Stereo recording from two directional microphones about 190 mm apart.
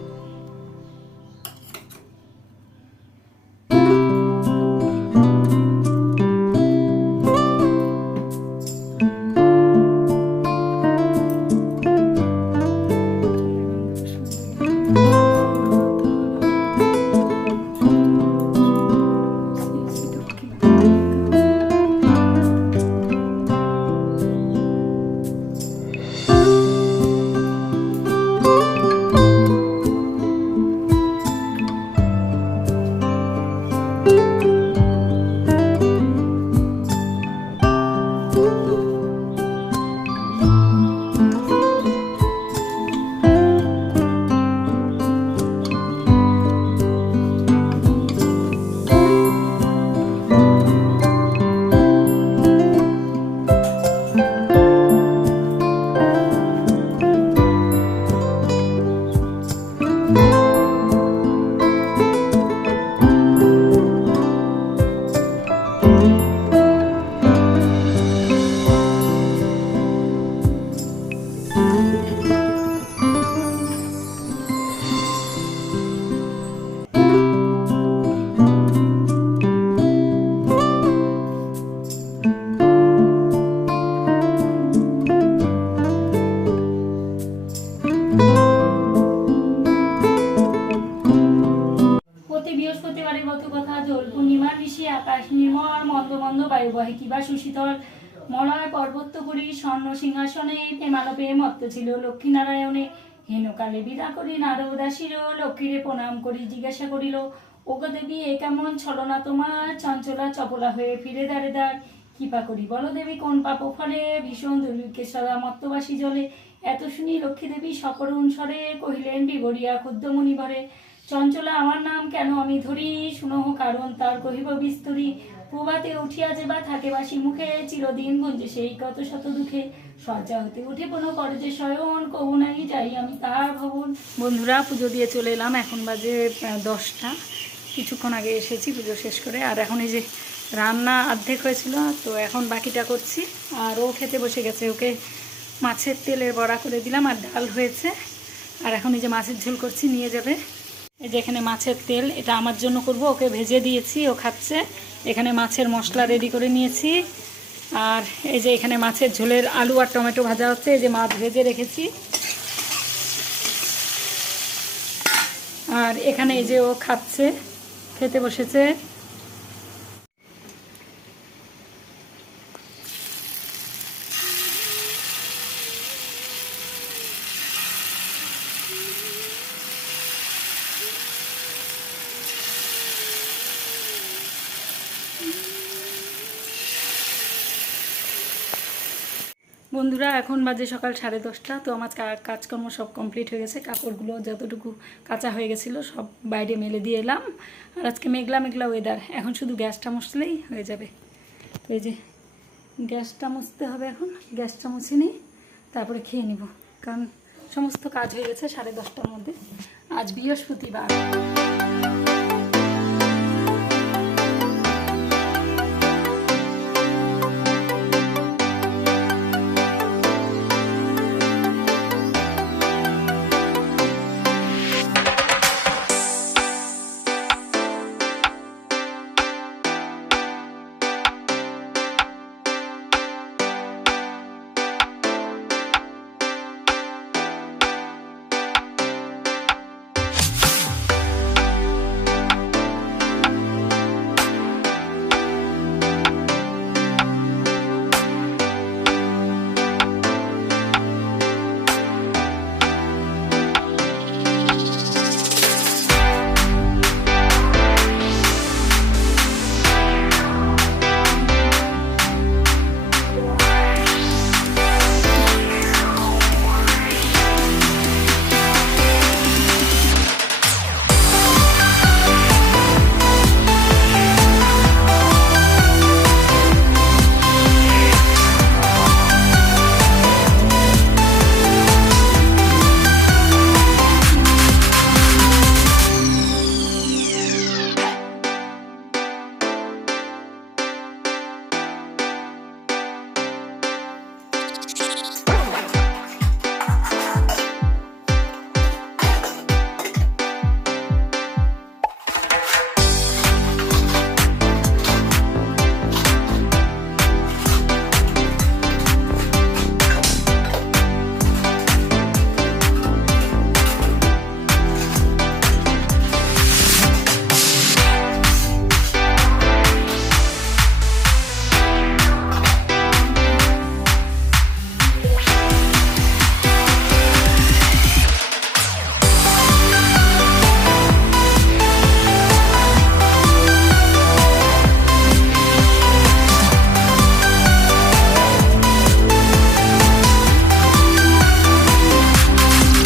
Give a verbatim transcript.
বৃহস্পতিবারের গত কথা দোল পূর্ণিমার নিশি আকাশ নির্মল মন্দ মন্দ বায়ুবাহী কিবা সুশীতল মলয় পর্বতপুরী স্বর্ণ সিংহাসনে প্রেমালোপে মত্ত ছিল লক্ষ্মীনারায়ণে হেনকালে বিদা করি নারদাসীর লক্ষ্মীরে প্রণাম করি জিজ্ঞাসা করিল, ওগো দেবী এ কেমন ছলনা তোমার, চঞ্চলা চপলা হয়ে ফিরে দাঁড়ে দাঁড় কৃপা করি বলো দেবী কোন পাপ ফলে ভীষণ দুর্ভিক্ষে সদা মত্তবাসী জলে। এত শুনি লক্ষ্মী দেবী সকরুণ স্বরে কহিলেন বিবরিয়া ক্ষুদ্র মুনিভরে, চঞ্চলা আমার নাম কেন আমি ধরি, শুনহ কারণ তার কহিব বিস্তরি। প্রভাতে উঠিয়া যে বা থাকে বাসি মুখে, চিরদিন গুঞ্জে সেই কত শত দুঃখে। শয্যা হতে উঠে কোনো করে যে শয়ন, কহু নাই যাই আমি তার ভবন। বন্ধুরা পুজো দিয়ে চলে এলাম, এখন বাজে দশটা, কিছুক্ষণ আগে এসেছি পুজো শেষ করে। আর এখন এই যে রান্না অর্ধেক হয়েছিল, তো এখন বাকিটা করছি। আর ও খেতে বসে গেছে, ওকে মাছের তেলের বড়া করে দিলাম আর ডাল হয়েছে। আর এখন এই যে মাছের ঝোল করছি, নিয়ে যাবে। এই যে এখানে মাছের তেল, এটা আমার জন্য করব, ওকে ভেজে দিয়েছি, ও খাচ্ছে। এখানে মাছের মশলা রেডি করে নিয়েছি। আর এই যে এখানে মাছের ঝোলের আলু আর টমেটো ভাজা হচ্ছে, এই যে মাছ ভেজে রেখেছি। আর এখানে এই যে ও খাচ্ছে, খেতে বসেছে। বন্ধুরা এখন বাজে সকাল সাড়ে দশটা। তো আমার কাজকর্ম সব কমপ্লিট হয়ে গেছে, কাপড়গুলো যতটুকু কাঁচা হয়ে গেছিলো সব বাইরে মেলে দিয়ে এলাম। আর আজকে মেঘলা মেঘলা ওয়েদার, এখন শুধু গ্যাসটা মুছলেই হয়ে যাবে। তো এই যে গ্যাসটা মুছতে হবে, এখন গ্যাসটা মুছে নিই তারপরে খেয়ে নিব, কারণ সমস্ত কাজ হয়ে গেছে সাড়ে দশটার মধ্যে। আজ বৃহস্পতিবার।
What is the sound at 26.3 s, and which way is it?
Music, centre (ahead or behind).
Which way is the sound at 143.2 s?
15° left (ahead or behind).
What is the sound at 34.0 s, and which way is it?
Music, centre (ahead or behind).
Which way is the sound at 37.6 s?
Centre (ahead or behind).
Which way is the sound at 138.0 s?
5° left (ahead or behind).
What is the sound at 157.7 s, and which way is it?
Speech, 5° right (ahead or behind).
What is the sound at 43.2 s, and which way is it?
Music, centre (ahead or behind).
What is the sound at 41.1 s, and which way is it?
Music, centre (ahead or behind).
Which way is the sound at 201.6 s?
35° left (ahead or behind).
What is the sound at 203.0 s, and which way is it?
A woman's voice, 10° left (ahead or behind).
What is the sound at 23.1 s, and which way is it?
Music, centre (ahead or behind).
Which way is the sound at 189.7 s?
10° left (ahead or behind).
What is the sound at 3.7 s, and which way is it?
Music, centre (ahead or behind).